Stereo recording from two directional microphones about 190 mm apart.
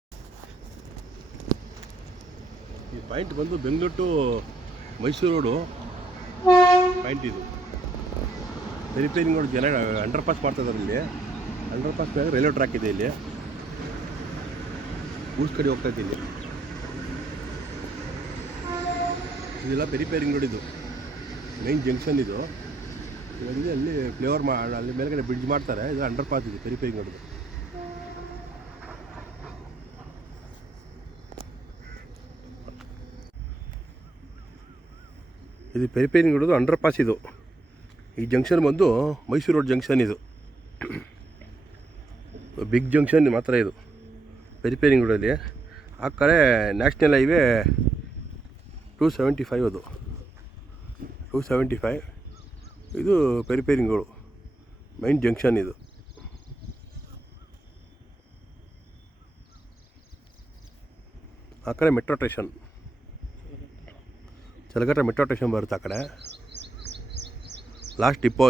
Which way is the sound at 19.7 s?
50° right (ahead or behind).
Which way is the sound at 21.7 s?
55° right (ahead or behind).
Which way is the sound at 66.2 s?
65° right (ahead or behind).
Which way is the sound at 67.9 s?
Centre (ahead or behind).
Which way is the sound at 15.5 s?
55° right (ahead or behind).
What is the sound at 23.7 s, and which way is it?
Speech, 55° right (ahead or behind).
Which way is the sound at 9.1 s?
40° right (ahead or behind).